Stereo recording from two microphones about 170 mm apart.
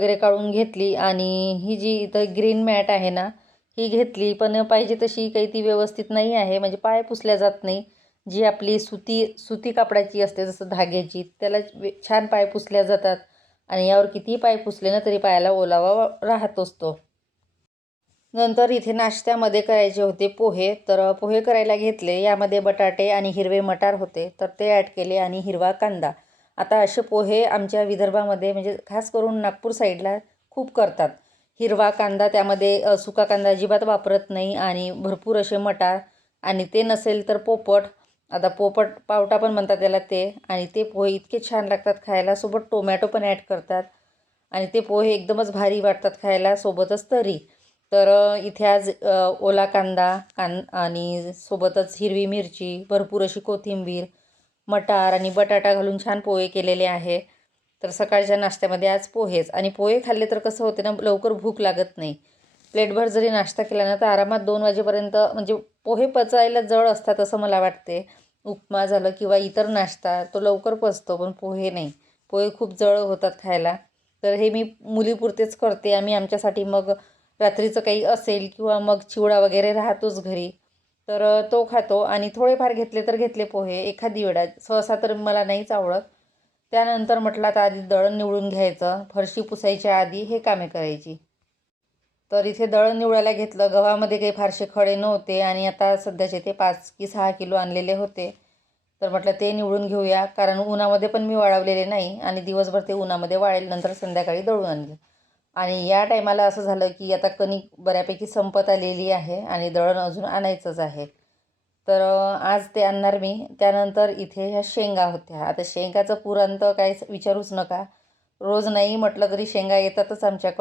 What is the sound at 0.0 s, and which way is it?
Speech, 10° left (ahead or behind).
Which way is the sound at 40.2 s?
10° left (ahead or behind).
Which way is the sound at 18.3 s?
15° left (ahead or behind).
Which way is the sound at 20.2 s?
10° left (ahead or behind).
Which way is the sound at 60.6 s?
10° left (ahead or behind).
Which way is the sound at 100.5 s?
10° left (ahead or behind).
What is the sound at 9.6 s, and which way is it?
Speech, 10° left (ahead or behind).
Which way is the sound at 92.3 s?
15° left (ahead or behind).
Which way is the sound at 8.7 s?
40° left (ahead or behind).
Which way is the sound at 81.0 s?
10° left (ahead or behind).